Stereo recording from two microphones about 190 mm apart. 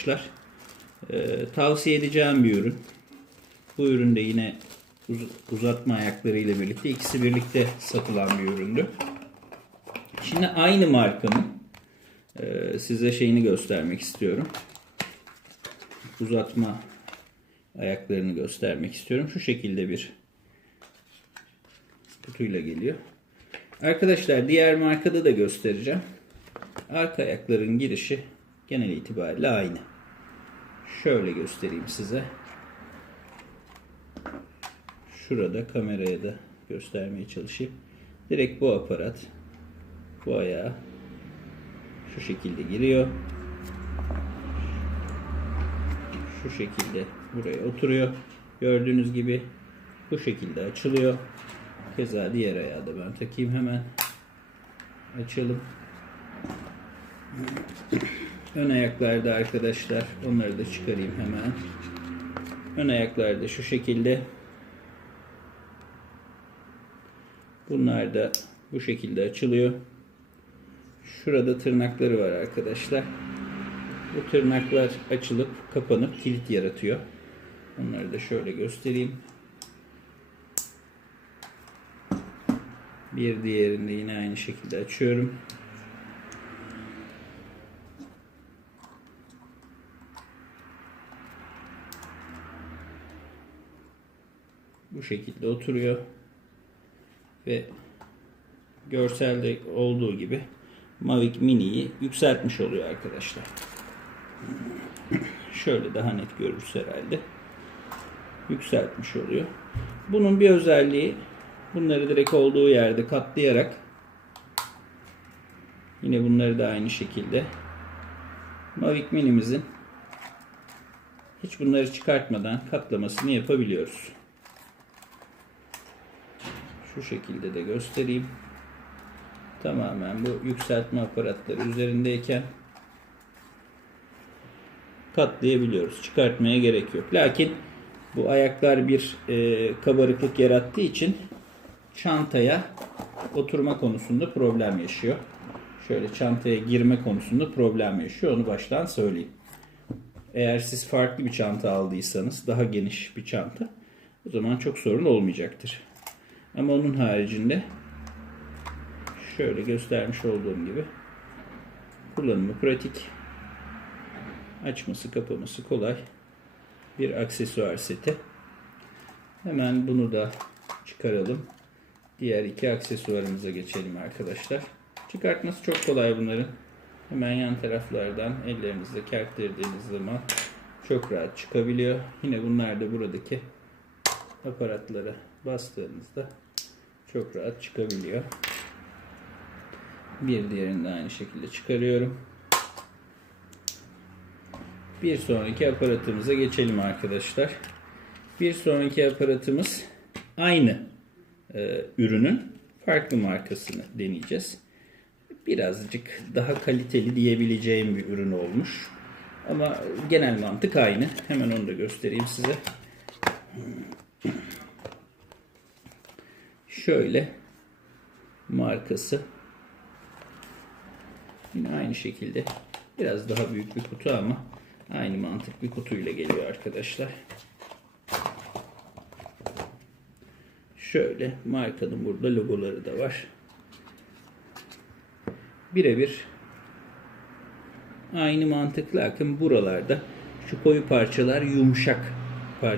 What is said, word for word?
Ee, tavsiye edeceğim bir ürün. Bu ürün de yine uz uzatma ayakları ile birlikte ikisi birlikte satılan bir üründü. Şimdi aynı markanın e, size şeyini göstermek istiyorum. Uzatma ayaklarını göstermek istiyorum. Şu şekilde bir kutuyla geliyor. Arkadaşlar diğer markada da göstereceğim. Arka ayakların girişi genel itibariyle aynı. Şöyle göstereyim size. Şurada kameraya da göstermeye çalışayım. Direkt bu aparat bu ayağa şu şekilde giriyor. Şu şekilde buraya oturuyor. Gördüğünüz gibi bu şekilde açılıyor. Keza diğer ayağı da ben takayım hemen. Açalım. Ön ayaklarda arkadaşlar, onları da çıkarayım hemen. Ön ayaklarda şu şekilde. Bunlar da bu şekilde açılıyor. Şurada tırnakları var arkadaşlar. Bu tırnaklar açılıp kapanıp kilit yaratıyor. Onları da şöyle göstereyim. Bir diğerini de yine aynı şekilde açıyorum. Bu şekilde oturuyor. Ve görselde olduğu gibi Mavic Mini'yi yükseltmiş oluyor arkadaşlar. Şöyle daha net görürüz herhalde. Yükseltmiş oluyor. Bunun bir özelliği, bunları direkt olduğu yerde katlayarak, yine bunları da aynı şekilde Mavic Mini'mizin hiç bunları çıkartmadan katlamasını yapabiliyoruz. Şu şekilde de göstereyim. Tamamen bu yükseltme aparatları üzerindeyken katlayabiliyoruz. Çıkartmaya gerek yok. Lakin bu ayaklar bir e, kabarıklık yarattığı için çantaya oturma konusunda problem yaşıyor. Şöyle çantaya girme konusunda problem yaşıyor. Onu baştan söyleyeyim. Eğer siz farklı bir çanta aldıysanız, daha geniş bir çanta, o zaman çok sorun olmayacaktır. Ama onun haricinde şöyle göstermiş olduğum gibi kullanımı pratik, açması kapaması kolay bir aksesuar seti. Hemen bunu da çıkaralım. Diğer iki aksesuarımıza geçelim arkadaşlar. Çıkartması çok kolay bunların. Hemen yan taraflardan ellerinizle kerttirdiğiniz zaman çok rahat çıkabiliyor. Yine bunlar da buradaki aparatlara bastığınızda çok rahat çıkabiliyor. Bir diğerini de aynı şekilde çıkarıyorum. Bir sonraki aparatımıza geçelim arkadaşlar. Bir sonraki aparatımız aynı e, ürünün farklı markasını deneyeceğiz. Birazcık daha kaliteli diyebileceğim bir ürün olmuş. Ama genel mantık aynı. Hemen onu da göstereyim size. Şöyle markası. Yine aynı şekilde biraz daha büyük bir kutu ama aynı mantık bir kutuyla geliyor arkadaşlar. Şöyle markanın burada logoları da var. Birebir aynı mantıkla, bakın buralarda şu koyu parçalar yumuşak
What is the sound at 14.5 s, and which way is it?
Typewriter, 25° left (ahead or behind).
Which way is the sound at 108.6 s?
40° left (ahead or behind).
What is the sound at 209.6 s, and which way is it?
Speech, 45° left (ahead or behind).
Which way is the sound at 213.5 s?
40° left (ahead or behind).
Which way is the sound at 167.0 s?
40° left (ahead or behind).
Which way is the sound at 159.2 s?
40° left (ahead or behind).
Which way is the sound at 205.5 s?
45° left (ahead or behind).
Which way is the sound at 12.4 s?
40° left (ahead or behind).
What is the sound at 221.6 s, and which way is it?
Speech, 45° left (ahead or behind).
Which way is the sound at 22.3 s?
45° left (ahead or behind).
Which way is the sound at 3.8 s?
40° left (ahead or behind).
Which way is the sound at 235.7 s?
45° left (ahead or behind).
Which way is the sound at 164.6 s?
40° left (ahead or behind).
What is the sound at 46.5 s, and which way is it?
A man's voice, 40° left (ahead or behind).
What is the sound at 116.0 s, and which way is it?
Speech, 45° left (ahead or behind).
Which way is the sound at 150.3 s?
40° left (ahead or behind).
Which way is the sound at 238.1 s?
45° left (ahead or behind).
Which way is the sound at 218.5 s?
45° left (ahead or behind).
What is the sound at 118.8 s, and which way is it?
Speech, 40° left (ahead or behind).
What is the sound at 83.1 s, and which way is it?
Speech, 45° left (ahead or behind).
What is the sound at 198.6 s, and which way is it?
Speech, 45° left (ahead or behind).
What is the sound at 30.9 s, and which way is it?
Speech, 40° left (ahead or behind).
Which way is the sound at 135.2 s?
35° left (ahead or behind).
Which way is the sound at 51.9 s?
40° left (ahead or behind).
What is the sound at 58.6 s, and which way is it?
Speech, 45° left (ahead or behind).